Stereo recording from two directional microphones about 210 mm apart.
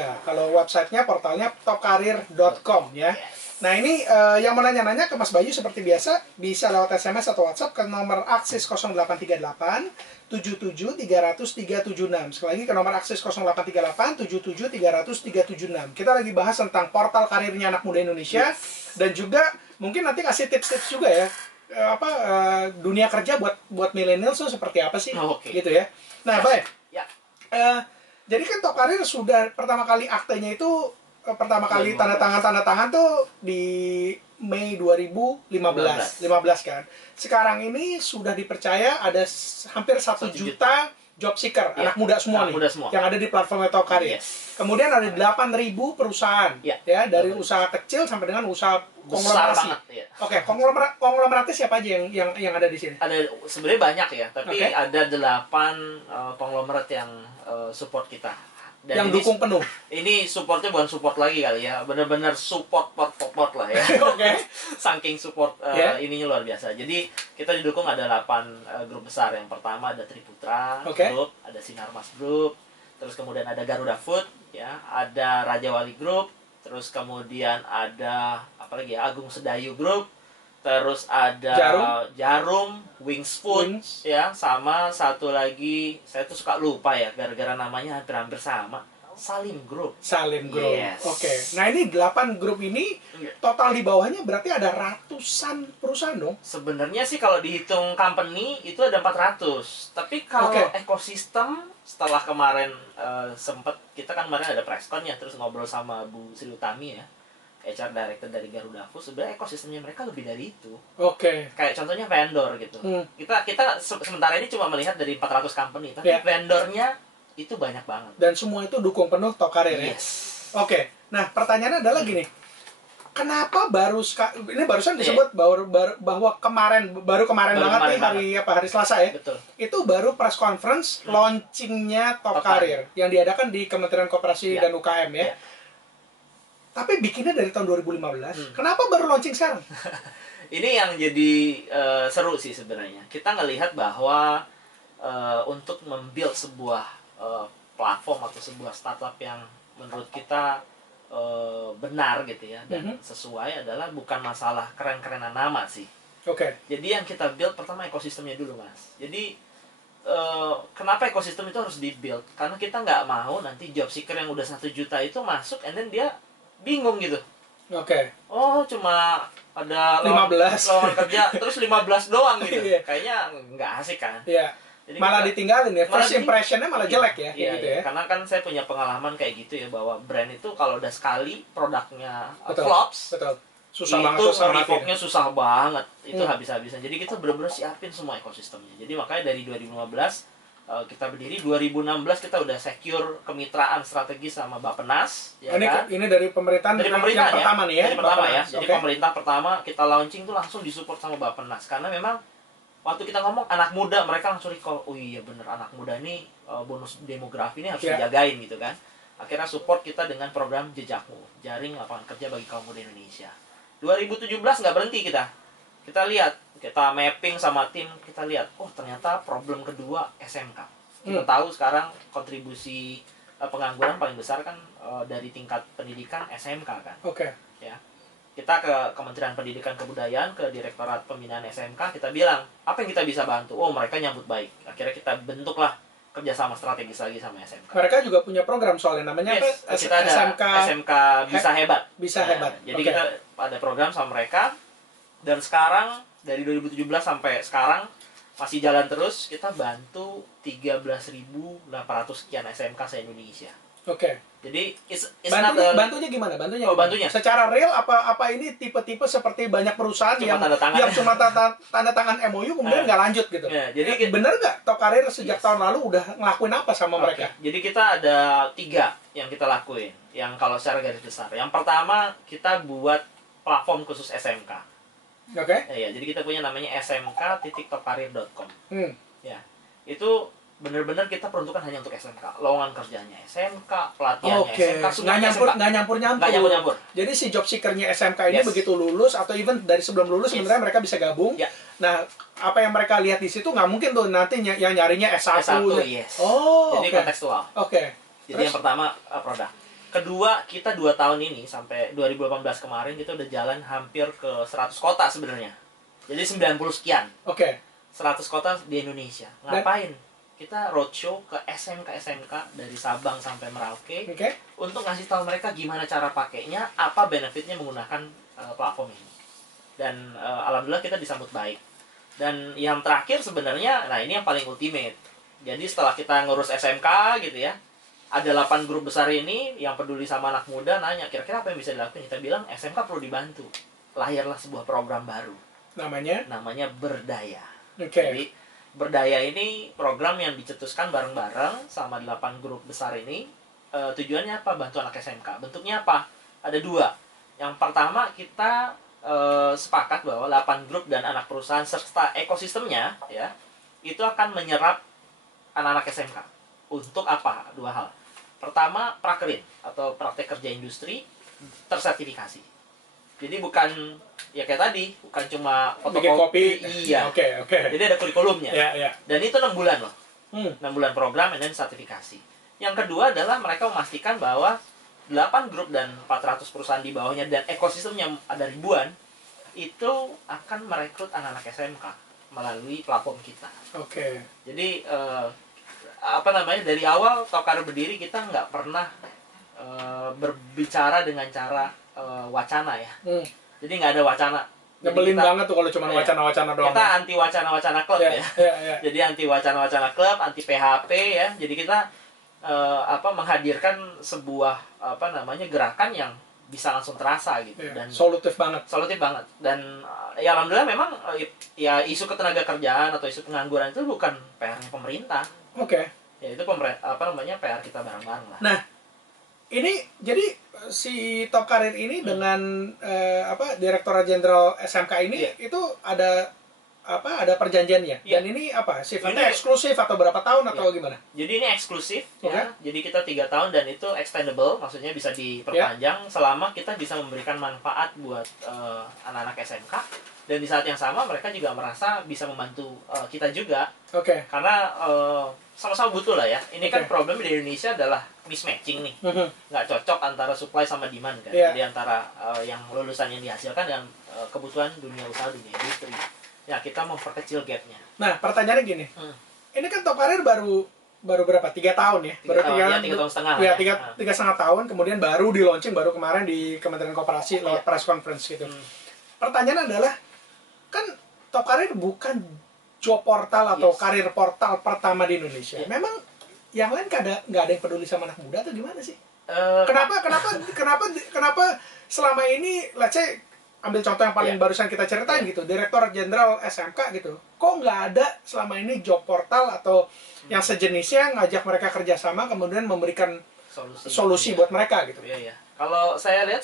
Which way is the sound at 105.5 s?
15° left (ahead or behind).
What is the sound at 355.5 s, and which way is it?
Speech, 10° left (ahead or behind).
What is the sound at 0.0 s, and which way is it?
Speech, 20° left (ahead or behind).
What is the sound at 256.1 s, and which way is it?
Speech, 20° left (ahead or behind).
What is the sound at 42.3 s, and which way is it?
Speech, 10° left (ahead or behind).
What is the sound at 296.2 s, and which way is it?
Speech, 25° left (ahead or behind).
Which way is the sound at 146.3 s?
25° left (ahead or behind).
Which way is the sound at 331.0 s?
5° left (ahead or behind).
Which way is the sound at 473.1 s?
10° left (ahead or behind).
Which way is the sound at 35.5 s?
10° left (ahead or behind).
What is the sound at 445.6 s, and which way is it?
Speech, 5° left (ahead or behind).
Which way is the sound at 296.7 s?
10° left (ahead or behind).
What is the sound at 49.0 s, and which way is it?
Speech, 25° left (ahead or behind).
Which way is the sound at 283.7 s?
10° left (ahead or behind).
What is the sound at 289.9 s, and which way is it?
Speech, 20° left (ahead or behind).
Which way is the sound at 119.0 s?
15° left (ahead or behind).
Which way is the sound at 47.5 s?
10° left (ahead or behind).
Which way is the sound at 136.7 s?
20° left (ahead or behind).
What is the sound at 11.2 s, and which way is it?
Speech, 10° left (ahead or behind).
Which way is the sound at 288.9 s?
20° left (ahead or behind).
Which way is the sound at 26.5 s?
10° left (ahead or behind).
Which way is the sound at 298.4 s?
10° left (ahead or behind).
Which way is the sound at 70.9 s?
10° left (ahead or behind).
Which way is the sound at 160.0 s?
10° left (ahead or behind).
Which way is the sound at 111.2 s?
10° left (ahead or behind).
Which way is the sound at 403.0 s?
10° left (ahead or behind).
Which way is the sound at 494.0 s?
10° left (ahead or behind).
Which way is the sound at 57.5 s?
20° left (ahead or behind).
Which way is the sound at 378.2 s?
10° left (ahead or behind).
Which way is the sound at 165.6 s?
5° left (ahead or behind).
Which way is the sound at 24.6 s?
10° left (ahead or behind).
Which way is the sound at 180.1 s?
10° left (ahead or behind).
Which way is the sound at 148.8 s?
10° left (ahead or behind).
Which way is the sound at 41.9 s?
20° left (ahead or behind).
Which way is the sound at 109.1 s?
10° left (ahead or behind).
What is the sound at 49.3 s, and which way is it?
Speech, 10° left (ahead or behind).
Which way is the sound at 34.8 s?
20° left (ahead or behind).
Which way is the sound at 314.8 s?
20° left (ahead or behind).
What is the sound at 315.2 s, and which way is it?
Speech, 10° left (ahead or behind).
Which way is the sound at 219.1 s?
20° left (ahead or behind).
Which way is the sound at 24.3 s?
25° left (ahead or behind).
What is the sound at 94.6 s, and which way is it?
Speech, 10° left (ahead or behind).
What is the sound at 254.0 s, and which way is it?
Speech, 5° left (ahead or behind).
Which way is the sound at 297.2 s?
25° left (ahead or behind).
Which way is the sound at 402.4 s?
10° left (ahead or behind).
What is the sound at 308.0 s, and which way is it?
Speech, 5° left (ahead or behind).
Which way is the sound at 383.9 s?
10° left (ahead or behind).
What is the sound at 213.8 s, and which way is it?
Speech, 5° left (ahead or behind).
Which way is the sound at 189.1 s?
5° left (ahead or behind).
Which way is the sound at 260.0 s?
10° left (ahead or behind).